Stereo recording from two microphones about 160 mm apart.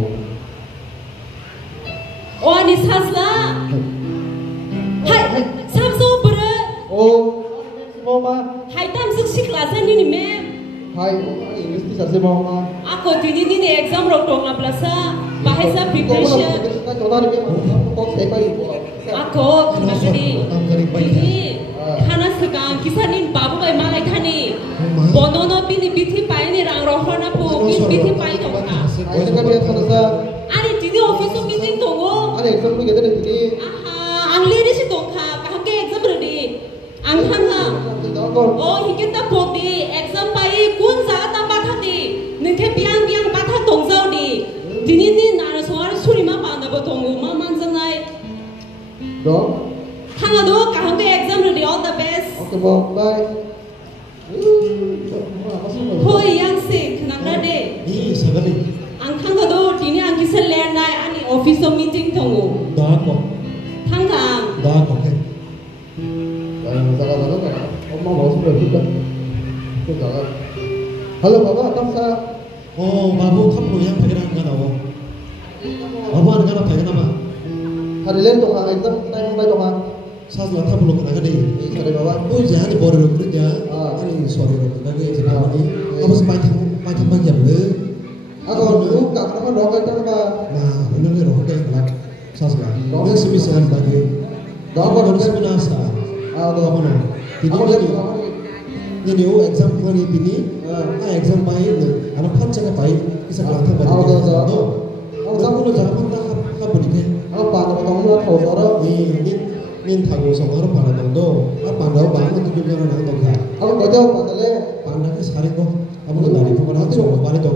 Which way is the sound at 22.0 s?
35° right (ahead or behind).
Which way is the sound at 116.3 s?
30° right (ahead or behind).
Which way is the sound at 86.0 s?
30° right (ahead or behind).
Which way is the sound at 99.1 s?
30° right (ahead or behind).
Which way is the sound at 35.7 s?
35° right (ahead or behind).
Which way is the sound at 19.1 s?
35° right (ahead or behind).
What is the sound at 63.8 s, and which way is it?
Music, 35° right (ahead or behind).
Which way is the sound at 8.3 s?
35° right (ahead or behind).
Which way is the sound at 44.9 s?
35° right (ahead or behind).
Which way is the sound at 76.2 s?
35° right (ahead or behind).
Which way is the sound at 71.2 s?
35° right (ahead or behind).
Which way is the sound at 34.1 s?
35° right (ahead or behind).